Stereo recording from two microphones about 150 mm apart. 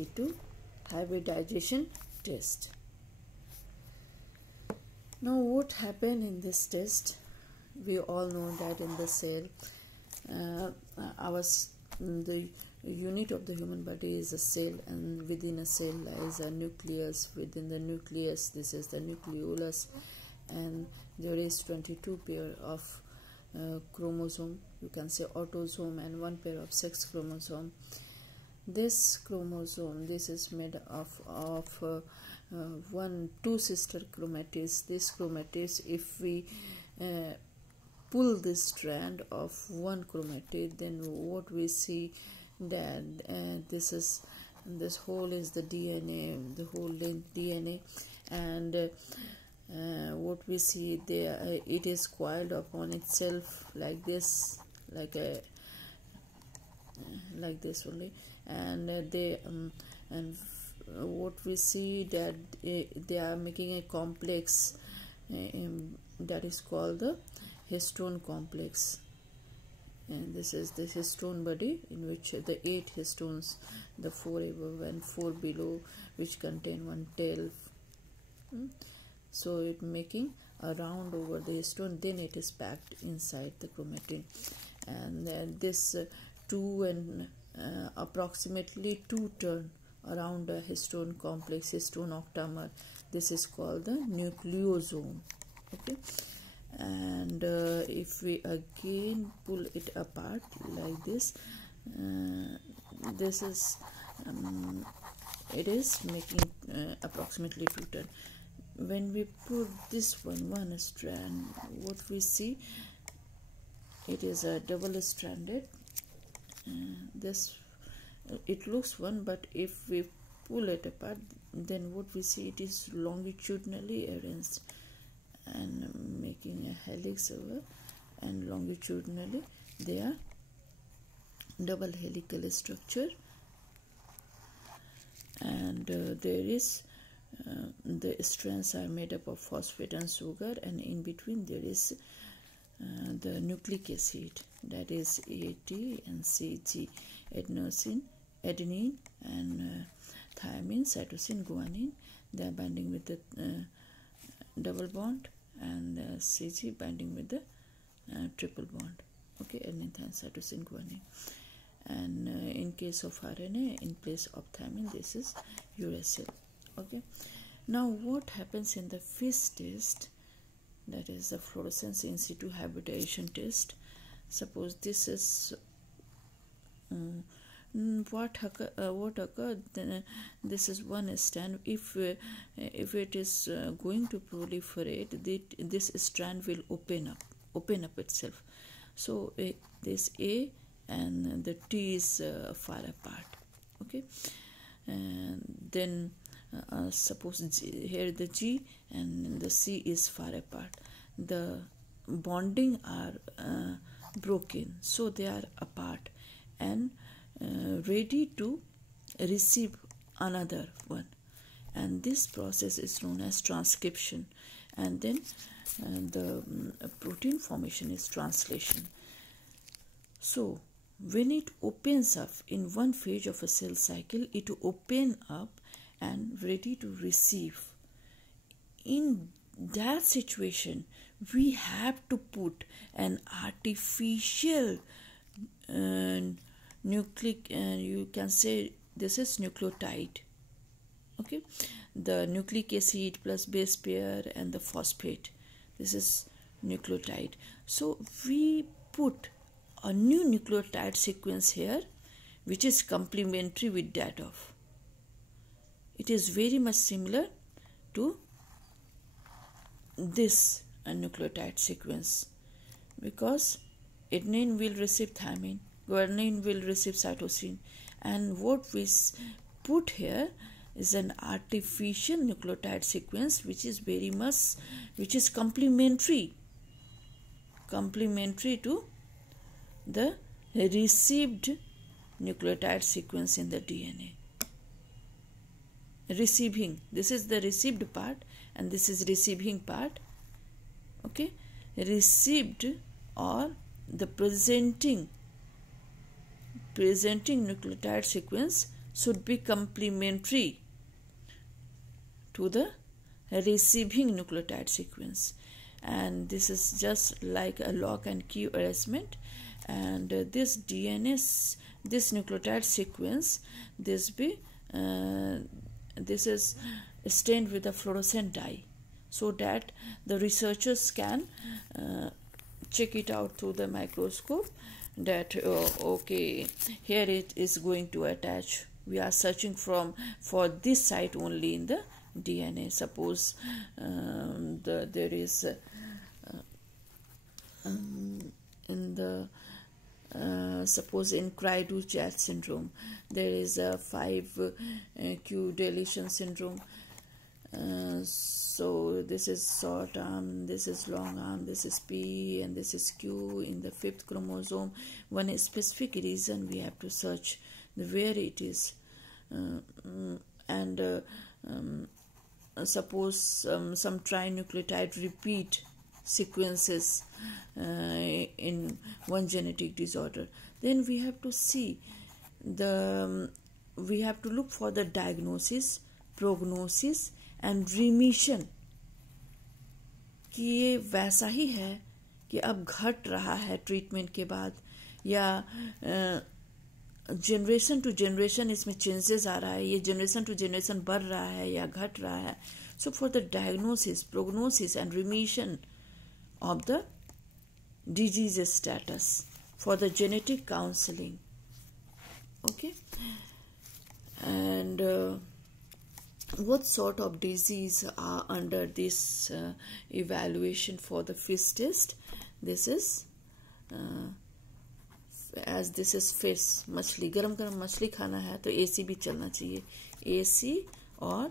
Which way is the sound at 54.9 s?
20° left (ahead or behind).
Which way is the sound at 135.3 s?
15° left (ahead or behind).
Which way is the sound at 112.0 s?
20° left (ahead or behind).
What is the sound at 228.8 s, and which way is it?
Speech, 10° left (ahead or behind).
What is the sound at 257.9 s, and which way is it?
Speech, 10° left (ahead or behind).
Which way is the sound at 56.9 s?
20° left (ahead or behind).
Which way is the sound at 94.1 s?
20° left (ahead or behind).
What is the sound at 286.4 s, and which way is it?
A woman's voice, 10° left (ahead or behind).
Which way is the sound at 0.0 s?
20° left (ahead or behind).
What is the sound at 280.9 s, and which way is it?
A woman's voice, 15° left (ahead or behind).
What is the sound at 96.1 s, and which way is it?
Speech, 20° left (ahead or behind).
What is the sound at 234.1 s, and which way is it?
Speech, 10° left (ahead or behind).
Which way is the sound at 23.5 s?
20° left (ahead or behind).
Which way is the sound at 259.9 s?
15° left (ahead or behind).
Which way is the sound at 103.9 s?
20° left (ahead or behind).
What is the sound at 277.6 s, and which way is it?
Speech, 10° left (ahead or behind).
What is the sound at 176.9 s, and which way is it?
Speech, 15° left (ahead or behind).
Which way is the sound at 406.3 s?
15° left (ahead or behind).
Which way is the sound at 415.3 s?
20° left (ahead or behind).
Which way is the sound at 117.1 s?
20° left (ahead or behind).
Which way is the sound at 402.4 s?
20° left (ahead or behind).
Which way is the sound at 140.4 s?
20° left (ahead or behind).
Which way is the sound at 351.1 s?
20° left (ahead or behind).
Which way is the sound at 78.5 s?
30° left (ahead or behind).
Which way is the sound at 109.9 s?
20° left (ahead or behind).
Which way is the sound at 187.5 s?
10° left (ahead or behind).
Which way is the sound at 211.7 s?
15° left (ahead or behind).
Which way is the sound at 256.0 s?
15° left (ahead or behind).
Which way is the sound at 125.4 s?
15° left (ahead or behind).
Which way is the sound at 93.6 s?
25° left (ahead or behind).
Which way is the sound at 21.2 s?
25° left (ahead or behind).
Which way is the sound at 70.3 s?
25° left (ahead or behind).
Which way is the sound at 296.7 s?
15° left (ahead or behind).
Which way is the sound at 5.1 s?
15° left (ahead or behind).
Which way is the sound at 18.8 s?
25° left (ahead or behind).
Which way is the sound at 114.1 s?
20° left (ahead or behind).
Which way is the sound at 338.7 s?
15° left (ahead or behind).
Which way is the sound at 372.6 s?
20° left (ahead or behind).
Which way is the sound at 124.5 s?
20° left (ahead or behind).